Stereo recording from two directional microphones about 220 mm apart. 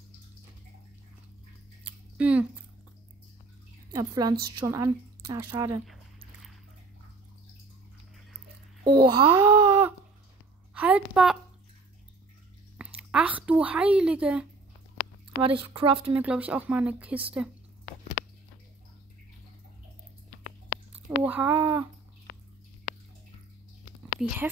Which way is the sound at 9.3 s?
15° right (ahead or behind).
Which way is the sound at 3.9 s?
15° right (ahead or behind).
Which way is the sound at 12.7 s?
5° right (ahead or behind).